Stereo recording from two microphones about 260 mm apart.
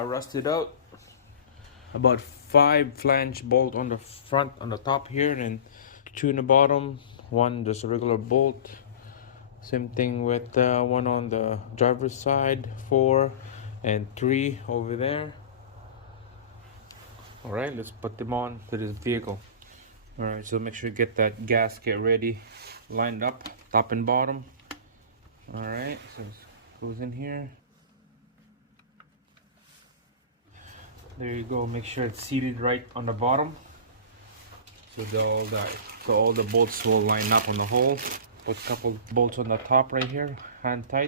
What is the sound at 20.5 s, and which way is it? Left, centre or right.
Speech, right.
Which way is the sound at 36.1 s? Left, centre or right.
Right.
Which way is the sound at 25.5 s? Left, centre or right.
Right.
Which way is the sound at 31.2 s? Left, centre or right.
Right.